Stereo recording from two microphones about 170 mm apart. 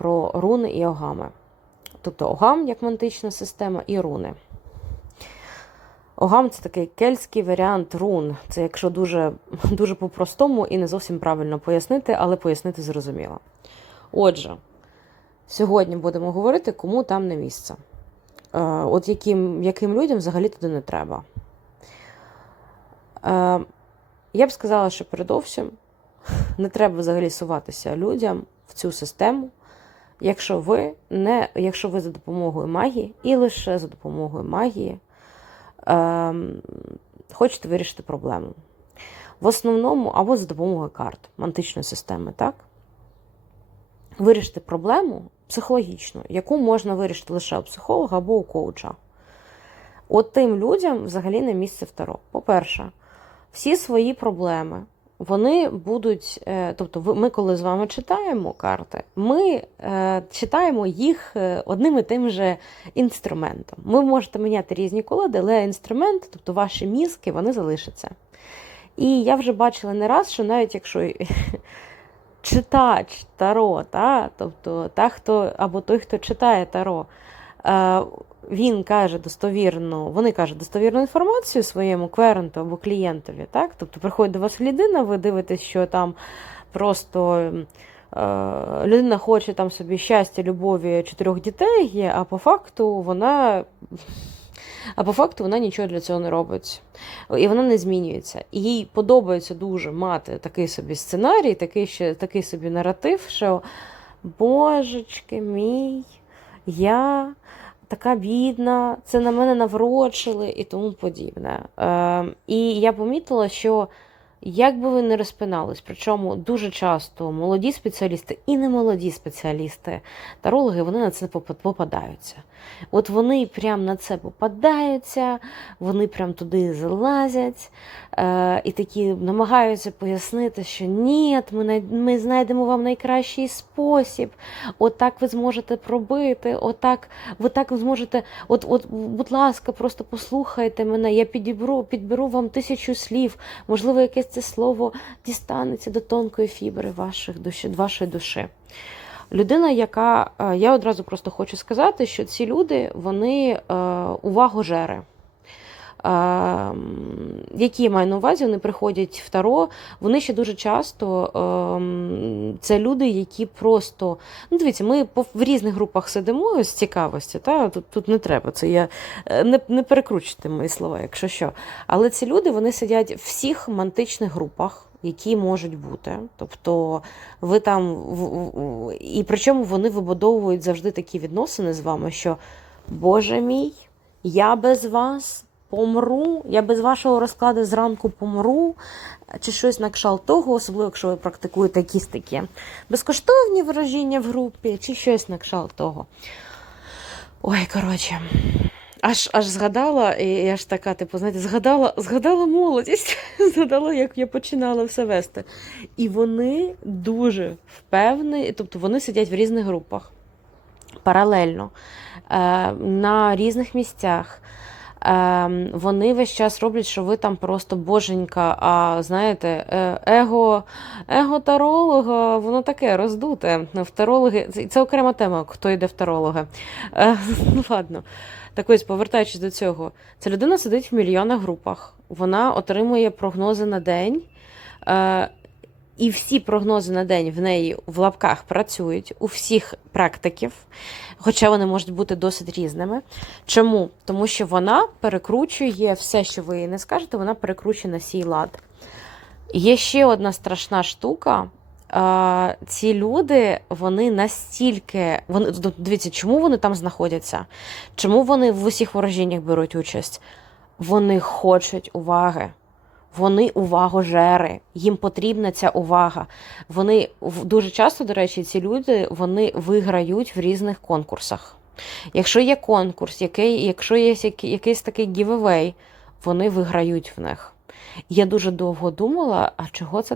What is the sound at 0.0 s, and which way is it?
A woman's voice, 10° right (ahead or behind).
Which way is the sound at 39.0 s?
15° right (ahead or behind).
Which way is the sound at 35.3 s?
15° right (ahead or behind).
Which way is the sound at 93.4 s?
Centre (ahead or behind).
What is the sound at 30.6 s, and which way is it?
Speech, 15° right (ahead or behind).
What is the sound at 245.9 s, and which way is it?
Speech, 30° right (ahead or behind).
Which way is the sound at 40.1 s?
15° right (ahead or behind).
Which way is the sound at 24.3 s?
15° right (ahead or behind).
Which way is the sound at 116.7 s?
Centre (ahead or behind).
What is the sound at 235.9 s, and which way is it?
Speech, 10° left (ahead or behind).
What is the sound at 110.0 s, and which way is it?
Speech, 40° right (ahead or behind).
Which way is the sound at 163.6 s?
Centre (ahead or behind).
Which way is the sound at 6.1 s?
20° right (ahead or behind).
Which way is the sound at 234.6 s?
10° left (ahead or behind).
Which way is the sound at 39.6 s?
Centre (ahead or behind).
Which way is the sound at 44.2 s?
10° right (ahead or behind).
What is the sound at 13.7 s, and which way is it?
Speech, 35° right (ahead or behind).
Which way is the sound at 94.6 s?
Centre (ahead or behind).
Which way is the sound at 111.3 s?
5° right (ahead or behind).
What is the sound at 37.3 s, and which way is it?
Speech, 10° right (ahead or behind).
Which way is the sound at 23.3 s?
20° right (ahead or behind).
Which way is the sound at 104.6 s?
10° right (ahead or behind).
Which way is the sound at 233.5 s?
5° left (ahead or behind).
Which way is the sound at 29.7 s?
15° right (ahead or behind).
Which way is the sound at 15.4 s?
20° right (ahead or behind).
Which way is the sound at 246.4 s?
10° right (ahead or behind).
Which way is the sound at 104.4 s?
10° left (ahead or behind).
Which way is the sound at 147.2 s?
Centre (ahead or behind).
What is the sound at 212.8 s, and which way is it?
Speech, 15° left (ahead or behind).